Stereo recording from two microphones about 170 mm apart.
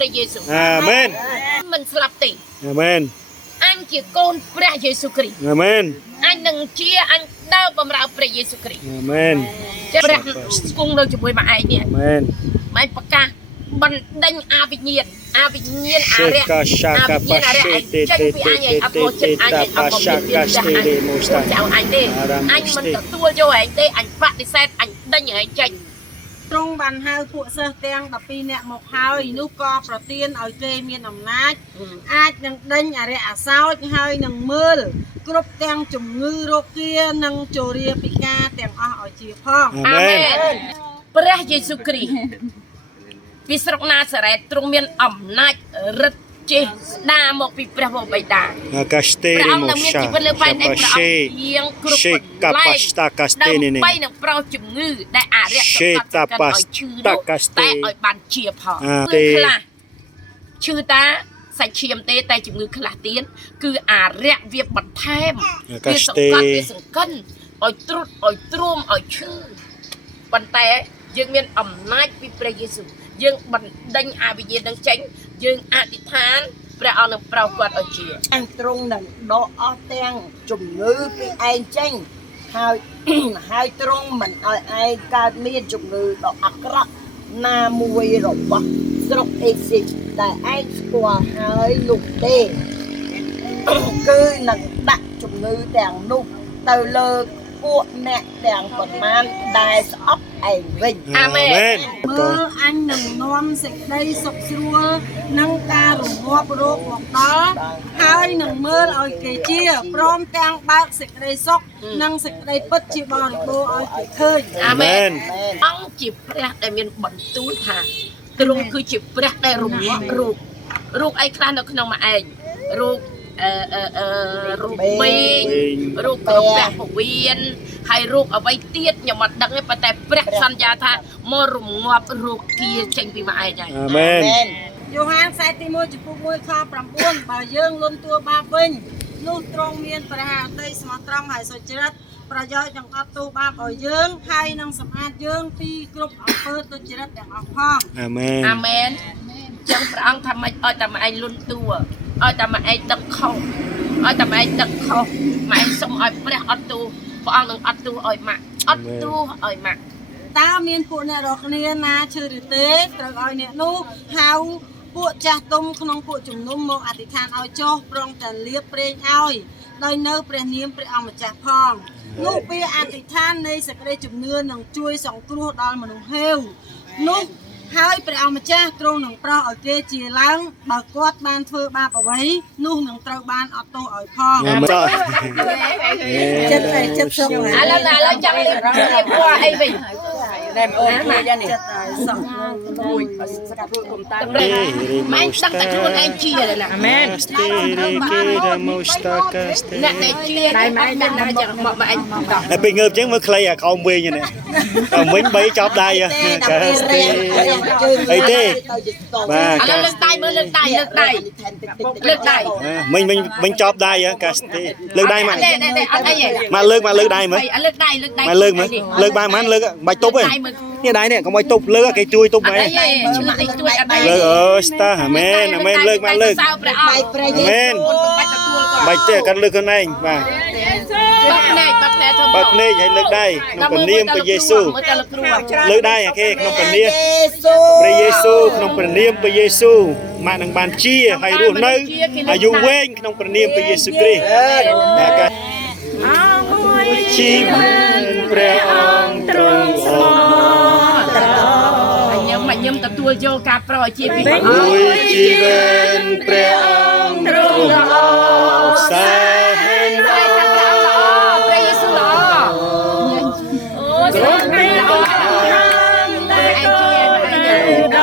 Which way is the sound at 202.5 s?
Centre (ahead or behind).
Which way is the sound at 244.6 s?
55° left (ahead or behind).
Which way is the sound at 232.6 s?
Centre (ahead or behind).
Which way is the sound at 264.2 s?
90° left.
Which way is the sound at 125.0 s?
5° right (ahead or behind).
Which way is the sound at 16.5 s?
Centre (ahead or behind).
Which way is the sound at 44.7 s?
5° right (ahead or behind).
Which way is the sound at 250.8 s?
80° left.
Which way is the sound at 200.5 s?
55° left (ahead or behind).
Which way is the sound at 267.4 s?
90° left.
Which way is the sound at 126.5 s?
Centre (ahead or behind).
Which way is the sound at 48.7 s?
10° left (ahead or behind).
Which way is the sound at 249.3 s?
90° left.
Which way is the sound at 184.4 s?
5° right (ahead or behind).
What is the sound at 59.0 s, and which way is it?
Speech, 5° right (ahead or behind).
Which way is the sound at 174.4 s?
10° left (ahead or behind).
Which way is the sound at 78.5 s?
30° right (ahead or behind).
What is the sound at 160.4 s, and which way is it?
A woman's voice, 55° left (ahead or behind).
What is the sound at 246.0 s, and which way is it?
Music, 75° left (ahead or behind).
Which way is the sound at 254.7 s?
55° left (ahead or behind).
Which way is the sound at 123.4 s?
5° right (ahead or behind).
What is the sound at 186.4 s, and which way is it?
Speech, 55° left (ahead or behind).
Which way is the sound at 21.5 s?
10° right (ahead or behind).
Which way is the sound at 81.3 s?
30° right (ahead or behind).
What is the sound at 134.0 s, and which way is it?
Speech, 5° left (ahead or behind).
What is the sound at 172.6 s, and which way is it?
Speech, 15° left (ahead or behind).